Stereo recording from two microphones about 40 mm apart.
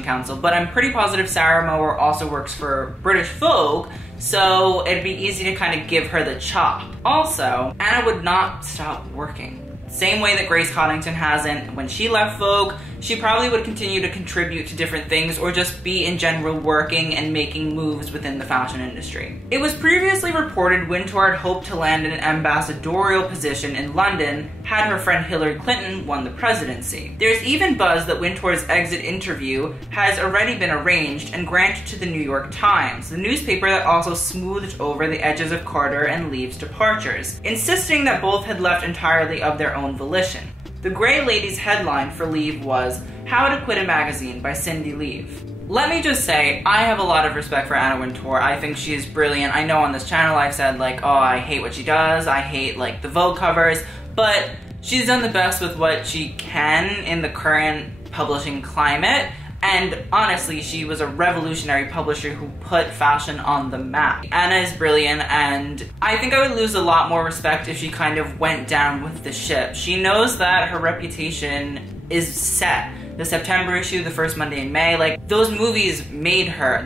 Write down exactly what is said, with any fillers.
Council, but I'm pretty positive Sarah Mower also works for British Vogue, so it'd be easy to kind of give her the chop. Also, Anna would not stop working. Same way that Grace Coddington hasn't. When she left Vogue, she probably would continue to contribute to different things or just be in general working and making moves within the fashion industry. It was previously reported Wintour had hoped to land an ambassadorial position in London had her friend Hillary Clinton won the presidency. There's even buzz that Wintour's exit interview has already been arranged and granted to the New York Times, the newspaper that also smoothed over the edges of Carter and Lee's departures, insisting that both had left entirely of their own volition. The Grey Lady's headline for Leave was How to Quit a Magazine by Cindy Leave. Let me just say, I have a lot of respect for Anna Wintour. I think she is brilliant. I know on this channel I've said like, oh, I hate what she does, I hate like the Vogue covers, but she's done the best with what she can in the current publishing climate. And honestly, she was a revolutionary publisher who put fashion on the map. Anna is brilliant, and I think I would lose a lot more respect if she kind of went down with the ship. She knows that her reputation is set. The September issue, the first Monday in May, like, those movies made her.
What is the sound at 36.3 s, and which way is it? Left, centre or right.
Speech, centre.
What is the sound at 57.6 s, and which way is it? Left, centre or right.
Speech, centre.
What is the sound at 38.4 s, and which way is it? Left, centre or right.
Speech, centre.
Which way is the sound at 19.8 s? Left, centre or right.
Centre.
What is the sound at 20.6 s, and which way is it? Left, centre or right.
Speech, centre.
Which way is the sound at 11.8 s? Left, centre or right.
Centre.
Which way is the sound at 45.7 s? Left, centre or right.
Centre.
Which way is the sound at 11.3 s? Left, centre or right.
Right.